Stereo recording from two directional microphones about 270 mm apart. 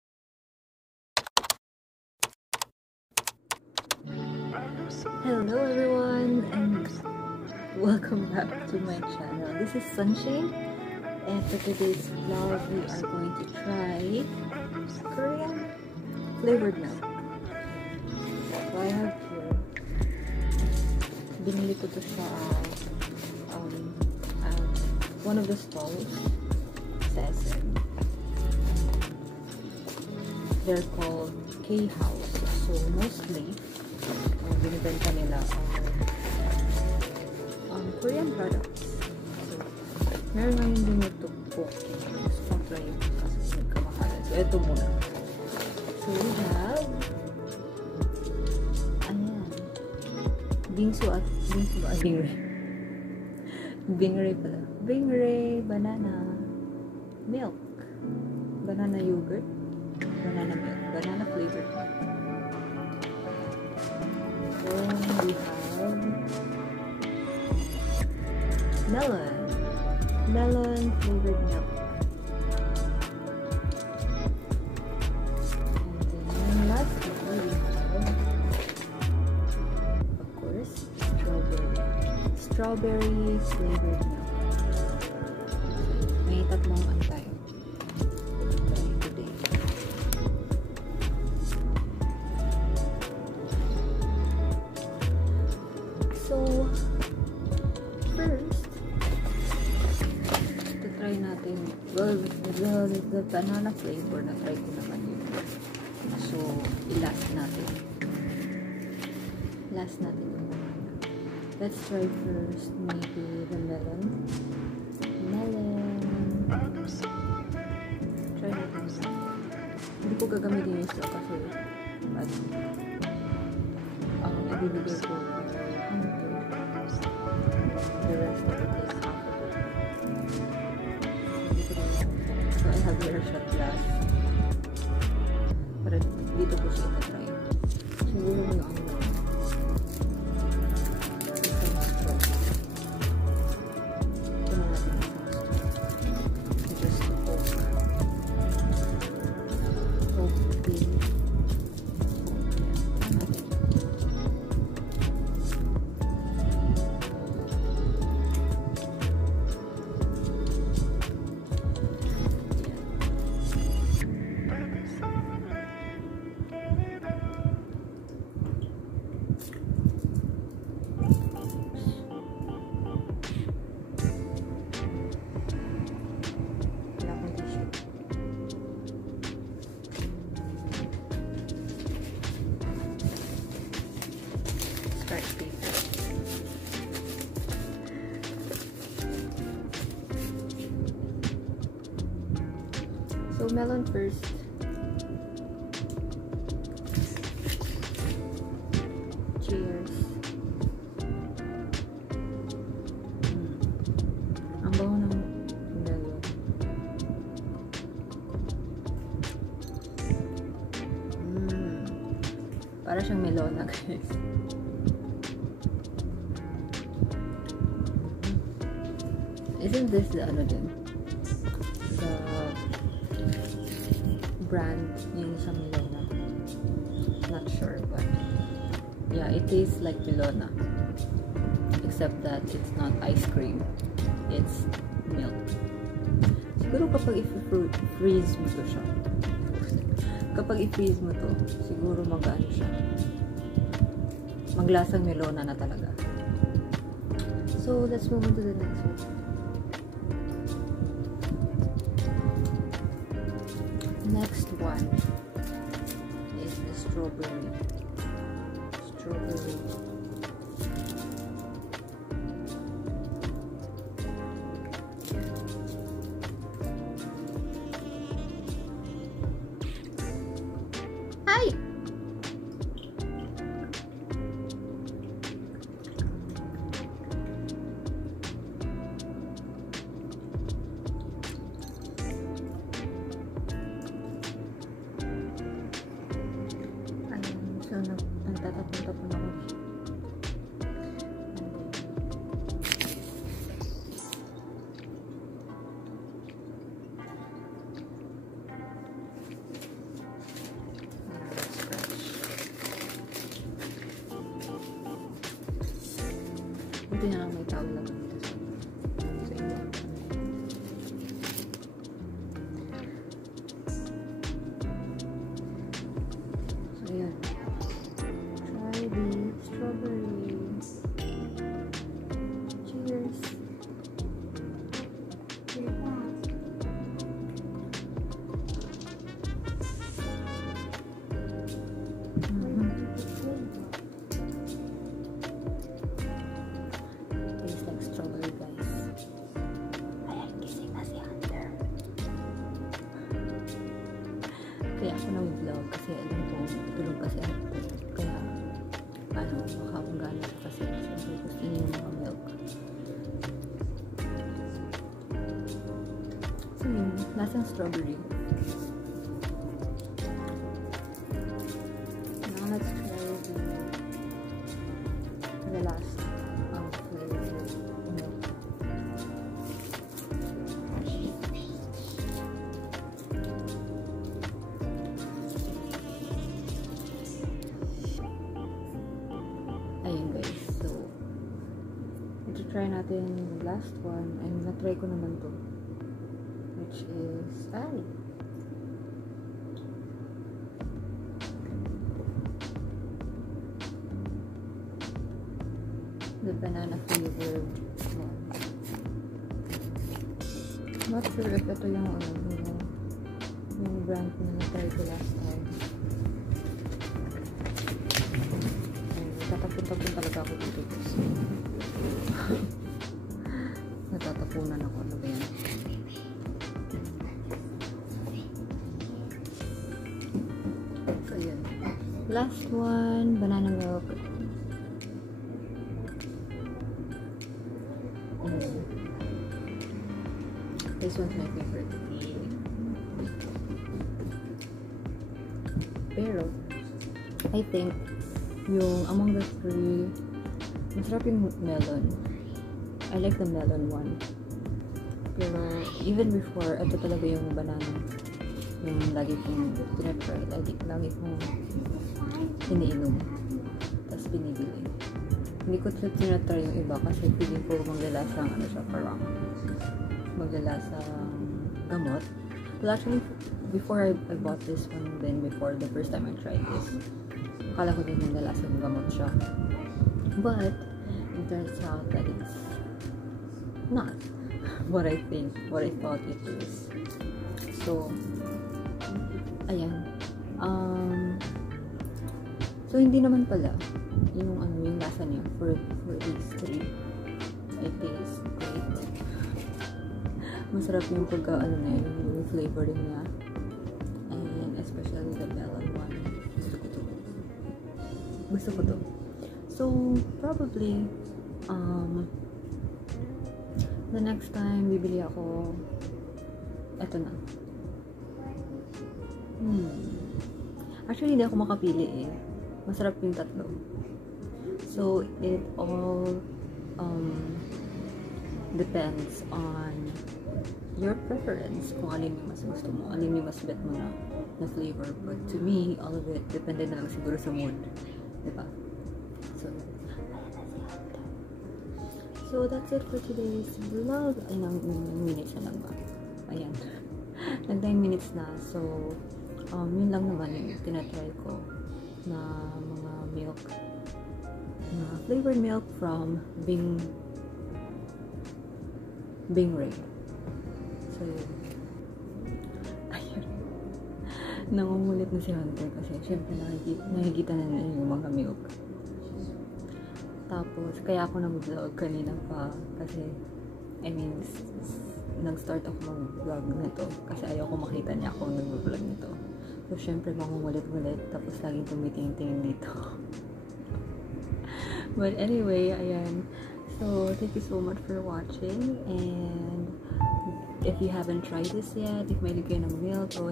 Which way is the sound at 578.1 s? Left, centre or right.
Centre.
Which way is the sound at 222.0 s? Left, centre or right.
Centre.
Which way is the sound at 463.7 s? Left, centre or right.
Centre.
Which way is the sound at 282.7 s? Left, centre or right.
Centre.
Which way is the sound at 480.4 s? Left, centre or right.
Centre.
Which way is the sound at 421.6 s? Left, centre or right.
Centre.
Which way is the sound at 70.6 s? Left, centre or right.
Centre.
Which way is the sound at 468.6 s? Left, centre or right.
Centre.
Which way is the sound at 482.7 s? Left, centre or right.
Centre.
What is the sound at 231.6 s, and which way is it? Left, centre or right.
Music, centre.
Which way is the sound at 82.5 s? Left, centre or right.
Centre.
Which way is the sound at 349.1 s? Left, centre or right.
Centre.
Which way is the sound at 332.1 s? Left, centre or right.
Centre.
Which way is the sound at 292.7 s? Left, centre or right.
Right.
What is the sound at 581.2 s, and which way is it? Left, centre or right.
Speech, centre.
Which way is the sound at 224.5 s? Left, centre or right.
Centre.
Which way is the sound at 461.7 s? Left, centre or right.
Centre.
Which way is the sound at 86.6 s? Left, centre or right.
Centre.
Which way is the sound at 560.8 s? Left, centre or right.
Centre.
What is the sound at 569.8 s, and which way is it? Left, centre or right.
Speech, centre.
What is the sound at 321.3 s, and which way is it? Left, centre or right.
Music, centre.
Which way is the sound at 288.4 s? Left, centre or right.
Centre.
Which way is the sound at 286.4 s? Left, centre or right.
Centre.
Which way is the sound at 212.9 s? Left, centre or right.
Centre.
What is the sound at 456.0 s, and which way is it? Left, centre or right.
Speech, centre.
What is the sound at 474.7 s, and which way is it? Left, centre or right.
Speech, centre.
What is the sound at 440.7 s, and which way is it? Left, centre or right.
Speech, centre.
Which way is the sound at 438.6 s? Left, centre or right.
Centre.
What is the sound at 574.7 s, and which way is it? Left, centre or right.
Speech, centre.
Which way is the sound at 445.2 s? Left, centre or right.
Centre.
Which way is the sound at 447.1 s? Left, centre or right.
Centre.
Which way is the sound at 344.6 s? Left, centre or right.
Centre.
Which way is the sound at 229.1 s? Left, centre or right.
Centre.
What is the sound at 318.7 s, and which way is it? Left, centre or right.
Music, centre.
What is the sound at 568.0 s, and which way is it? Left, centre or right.
Speech, centre.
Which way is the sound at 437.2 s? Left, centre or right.
Centre.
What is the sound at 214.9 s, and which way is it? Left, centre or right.
Music, centre.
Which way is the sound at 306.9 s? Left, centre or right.
Centre.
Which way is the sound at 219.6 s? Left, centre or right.
Centre.